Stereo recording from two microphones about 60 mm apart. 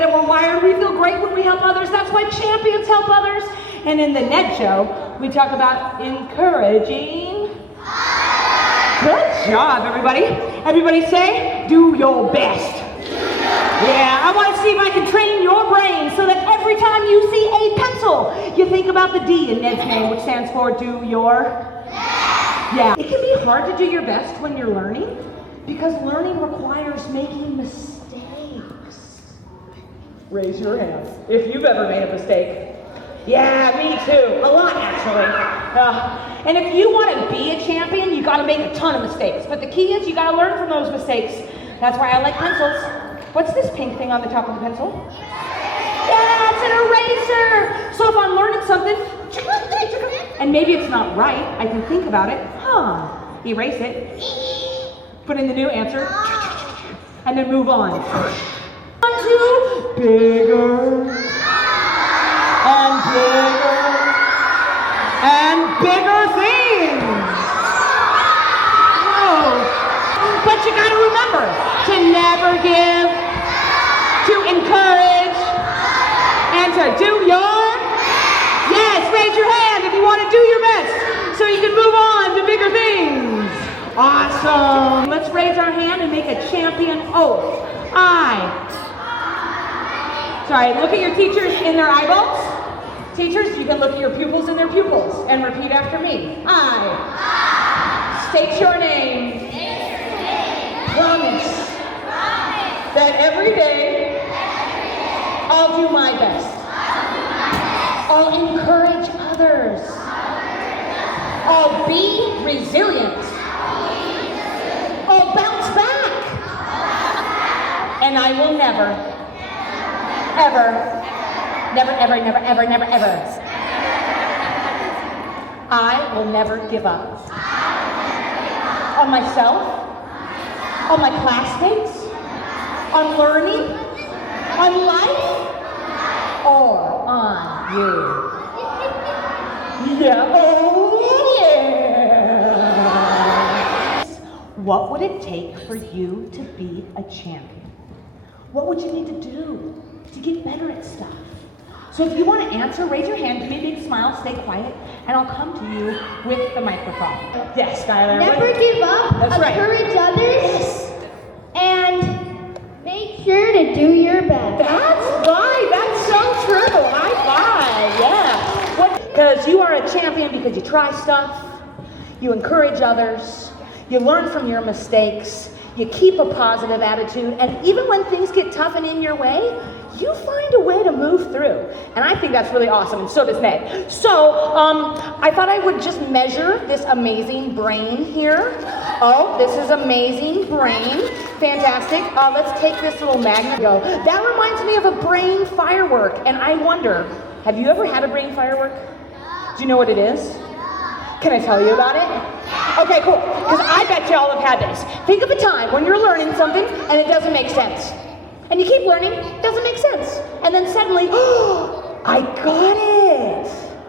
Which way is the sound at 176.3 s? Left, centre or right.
Left.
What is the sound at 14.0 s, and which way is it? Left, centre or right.
A woman's voice, centre.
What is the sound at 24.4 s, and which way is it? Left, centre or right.
A man's voice, left.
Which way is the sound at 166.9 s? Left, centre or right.
Left.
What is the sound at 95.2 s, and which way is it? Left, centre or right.
A woman's voice, left.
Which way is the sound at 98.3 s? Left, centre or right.
Left.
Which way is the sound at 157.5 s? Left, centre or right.
Left.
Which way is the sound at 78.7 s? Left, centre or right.
Centre.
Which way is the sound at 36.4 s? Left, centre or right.
Left.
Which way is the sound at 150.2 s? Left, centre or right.
Left.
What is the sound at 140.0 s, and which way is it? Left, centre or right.
A woman's voice, left.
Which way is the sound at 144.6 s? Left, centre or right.
Centre.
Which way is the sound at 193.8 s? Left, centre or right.
Left.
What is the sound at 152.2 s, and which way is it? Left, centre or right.
A woman's voice, left.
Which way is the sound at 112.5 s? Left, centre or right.
Left.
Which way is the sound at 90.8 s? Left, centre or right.
Left.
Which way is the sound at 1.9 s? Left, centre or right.
Left.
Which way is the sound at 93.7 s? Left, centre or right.
Left.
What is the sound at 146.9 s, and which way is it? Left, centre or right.
A woman's voice, left.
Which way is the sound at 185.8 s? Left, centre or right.
Left.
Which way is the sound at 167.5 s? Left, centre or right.
Left.